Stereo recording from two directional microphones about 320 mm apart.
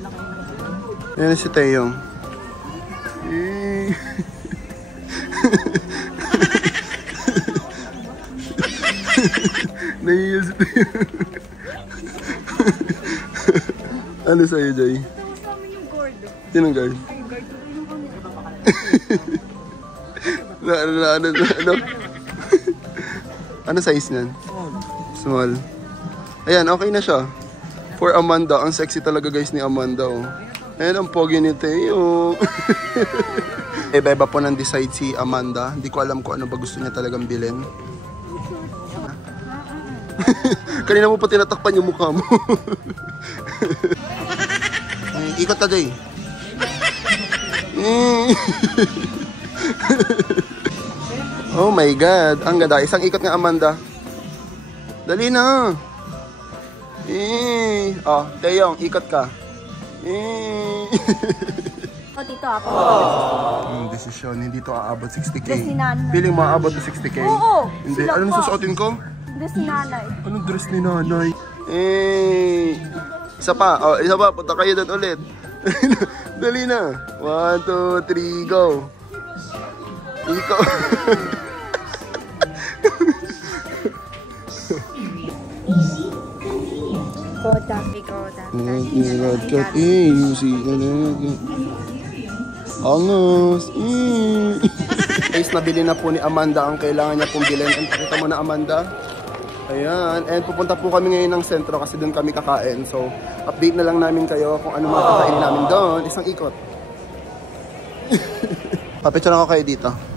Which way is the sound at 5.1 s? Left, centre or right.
Centre.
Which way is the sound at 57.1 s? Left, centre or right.
Centre.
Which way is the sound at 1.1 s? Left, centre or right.
Centre.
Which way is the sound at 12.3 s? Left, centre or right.
Centre.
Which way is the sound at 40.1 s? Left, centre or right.
Centre.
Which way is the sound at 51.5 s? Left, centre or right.
Centre.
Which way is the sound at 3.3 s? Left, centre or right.
Centre.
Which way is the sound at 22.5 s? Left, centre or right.
Centre.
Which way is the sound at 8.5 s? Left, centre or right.
Centre.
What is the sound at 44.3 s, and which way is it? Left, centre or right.
Music, centre.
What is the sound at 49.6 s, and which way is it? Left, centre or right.
Music, centre.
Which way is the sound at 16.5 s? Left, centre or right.
Centre.